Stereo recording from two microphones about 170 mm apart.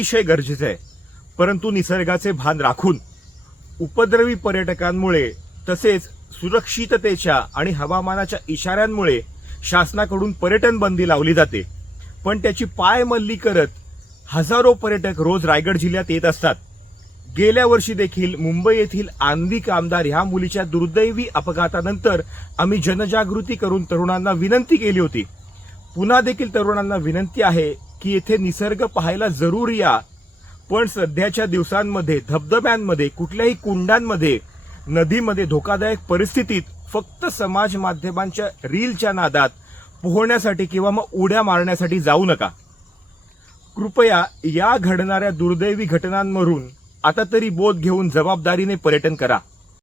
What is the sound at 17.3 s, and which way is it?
A man's voice, 10° left (ahead or behind).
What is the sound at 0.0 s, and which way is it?
Speech, 10° left (ahead or behind).